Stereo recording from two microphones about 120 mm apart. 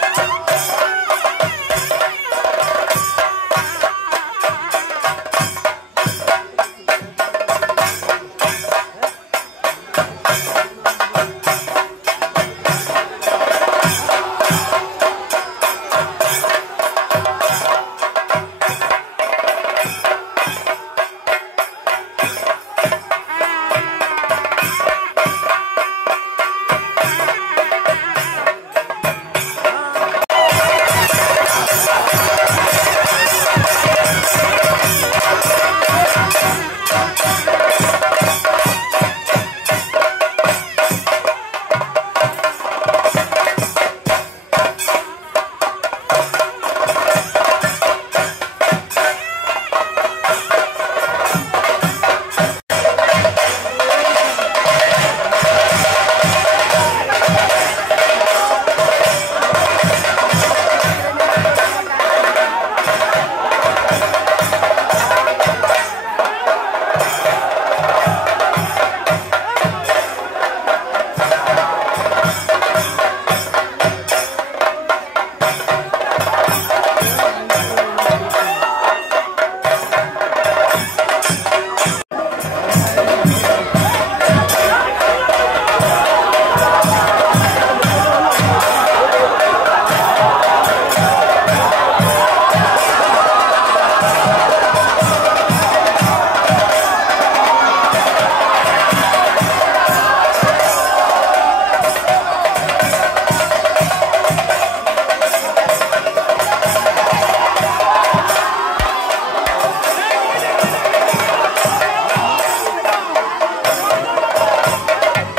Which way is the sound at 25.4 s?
15° right (ahead or behind).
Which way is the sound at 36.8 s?
10° right (ahead or behind).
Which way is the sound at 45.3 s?
25° right (ahead or behind).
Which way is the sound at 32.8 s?
15° right (ahead or behind).